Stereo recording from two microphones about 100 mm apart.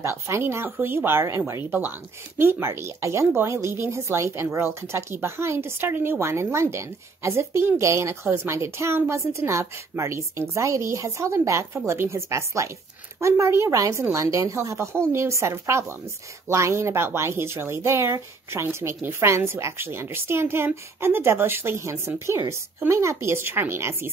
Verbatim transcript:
about finding out who you are and where you belong. Meet Marty, a young boy leaving his life in rural Kentucky behind to start a new one in London. As if being gay in a closed-minded town wasn't enough, Marty's anxiety has held him back from living his best life. When Marty arrives in London, he'll have a whole new set of problems. Lying about why he's really there, trying to make new friends who actually understand him, and the devilishly handsome Pierce, who may not be as charming as he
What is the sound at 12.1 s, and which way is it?
Speech, 30° right (ahead or behind).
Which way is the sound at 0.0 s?
25° right (ahead or behind).